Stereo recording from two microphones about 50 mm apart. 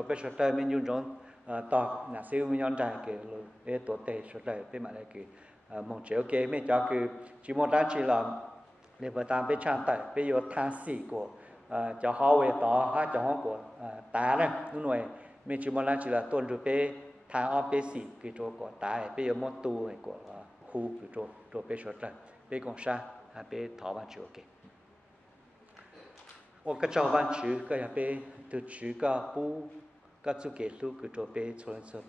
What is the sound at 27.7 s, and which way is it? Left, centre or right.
A man's voice, right.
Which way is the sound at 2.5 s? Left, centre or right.
Right.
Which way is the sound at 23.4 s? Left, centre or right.
Centre.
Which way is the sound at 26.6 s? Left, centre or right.
Centre.